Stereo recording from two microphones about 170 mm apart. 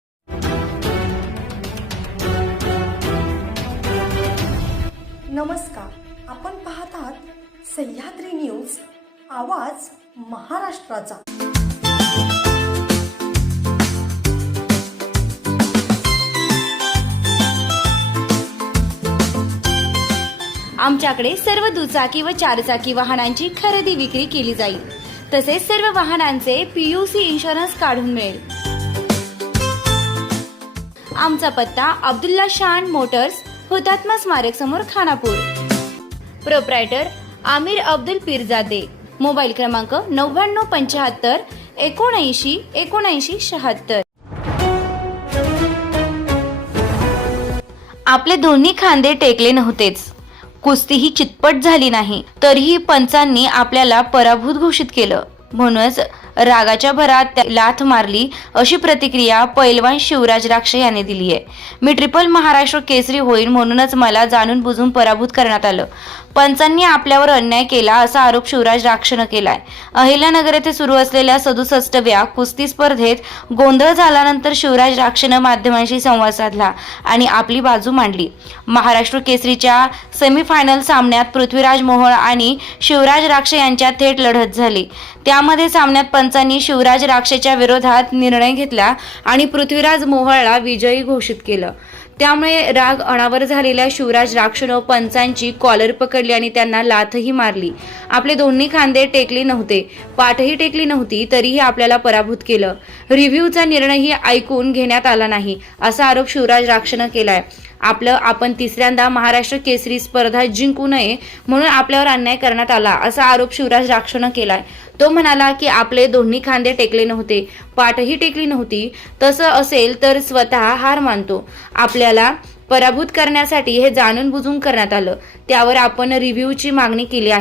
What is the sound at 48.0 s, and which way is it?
A woman's voice, 5° right (ahead or behind).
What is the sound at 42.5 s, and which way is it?
A woman's voice, 15° left (ahead or behind).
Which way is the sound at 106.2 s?
5° left (ahead or behind).